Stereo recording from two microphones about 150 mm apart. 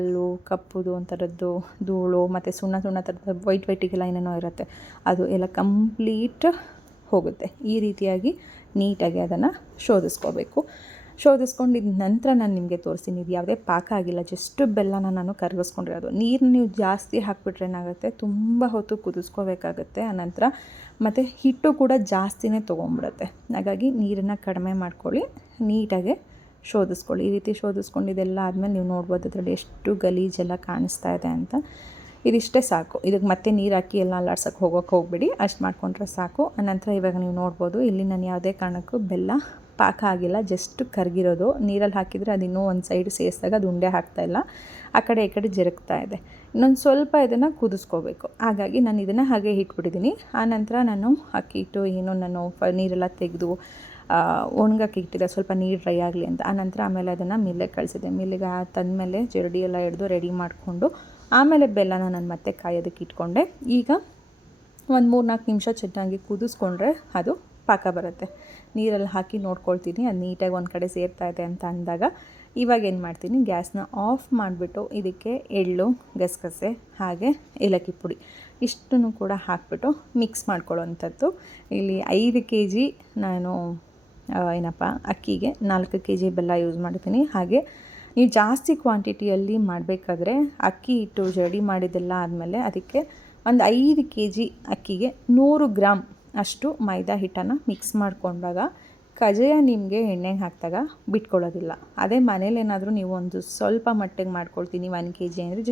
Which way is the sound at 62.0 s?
25° left (ahead or behind).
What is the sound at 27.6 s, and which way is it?
A woman's voice, 25° left (ahead or behind).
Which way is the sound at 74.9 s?
15° left (ahead or behind).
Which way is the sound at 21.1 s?
20° left (ahead or behind).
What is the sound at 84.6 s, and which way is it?
A woman's voice, 20° left (ahead or behind).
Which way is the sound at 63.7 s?
20° left (ahead or behind).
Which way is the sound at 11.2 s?
15° left (ahead or behind).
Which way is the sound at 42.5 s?
20° left (ahead or behind).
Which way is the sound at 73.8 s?
25° left (ahead or behind).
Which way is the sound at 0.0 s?
15° left (ahead or behind).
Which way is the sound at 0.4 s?
15° left (ahead or behind).